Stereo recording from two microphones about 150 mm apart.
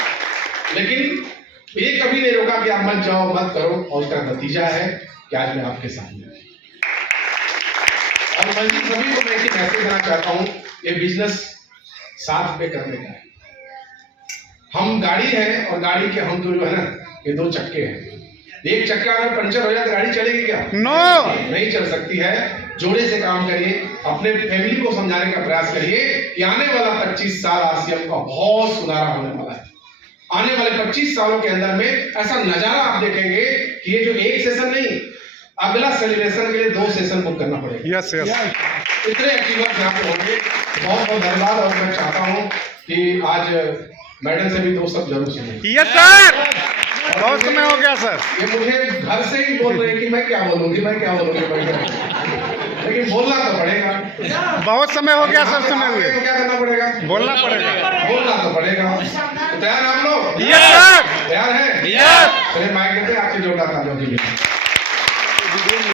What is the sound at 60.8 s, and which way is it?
Speech, 15° left (ahead or behind).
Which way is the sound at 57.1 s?
15° left (ahead or behind).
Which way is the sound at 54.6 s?
20° left (ahead or behind).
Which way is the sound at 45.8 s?
20° left (ahead or behind).